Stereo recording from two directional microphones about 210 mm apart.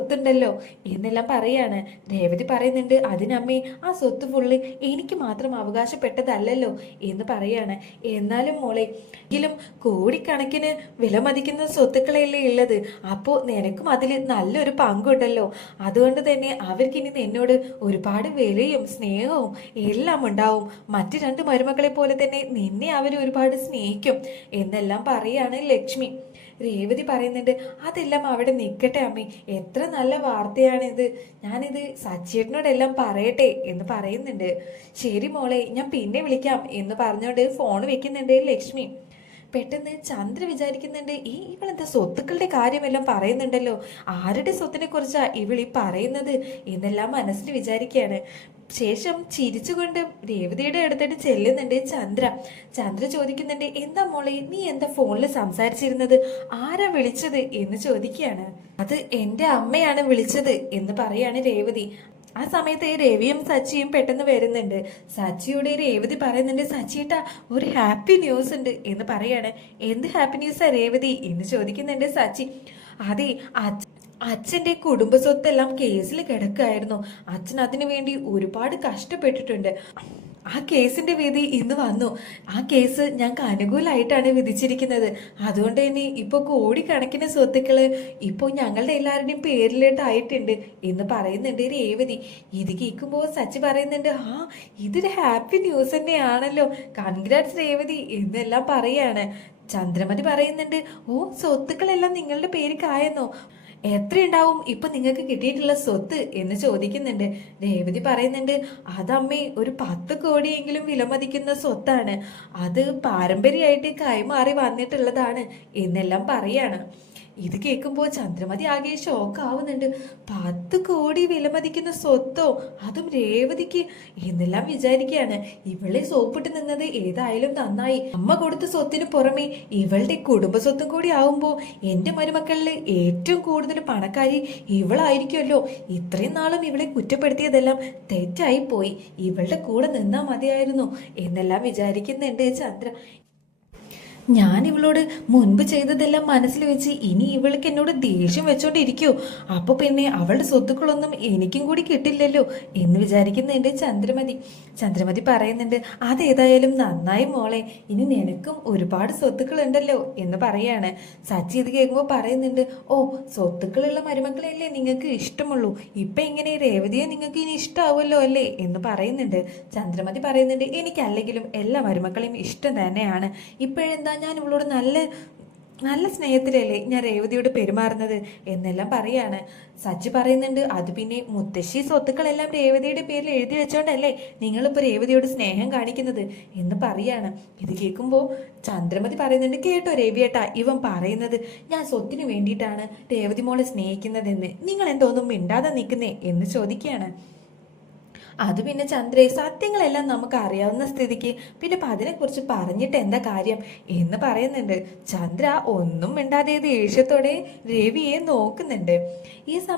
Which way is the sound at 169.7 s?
40° left (ahead or behind).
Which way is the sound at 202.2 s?
45° left (ahead or behind).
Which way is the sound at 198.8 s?
45° left (ahead or behind).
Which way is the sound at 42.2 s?
45° left (ahead or behind).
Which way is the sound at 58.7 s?
45° left (ahead or behind).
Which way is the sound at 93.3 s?
45° left (ahead or behind).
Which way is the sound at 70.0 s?
50° left (ahead or behind).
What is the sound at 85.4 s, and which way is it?
A woman's voice, 50° left (ahead or behind).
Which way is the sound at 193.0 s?
45° left (ahead or behind).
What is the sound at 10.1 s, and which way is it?
A woman's voice, 50° left (ahead or behind).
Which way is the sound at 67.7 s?
50° left (ahead or behind).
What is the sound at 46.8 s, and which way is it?
A woman's voice, 45° left (ahead or behind).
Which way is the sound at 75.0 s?
50° left (ahead or behind).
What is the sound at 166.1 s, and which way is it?
A woman's voice, 50° left (ahead or behind).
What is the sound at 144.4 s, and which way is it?
A woman's voice, 50° left (ahead or behind).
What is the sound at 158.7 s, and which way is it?
A woman's voice, 45° left (ahead or behind).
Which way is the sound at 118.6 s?
45° left (ahead or behind).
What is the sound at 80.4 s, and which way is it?
A woman's voice, 55° left (ahead or behind).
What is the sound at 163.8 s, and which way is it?
A woman's voice, 40° left (ahead or behind).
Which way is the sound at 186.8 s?
45° left (ahead or behind).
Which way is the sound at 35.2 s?
45° left (ahead or behind).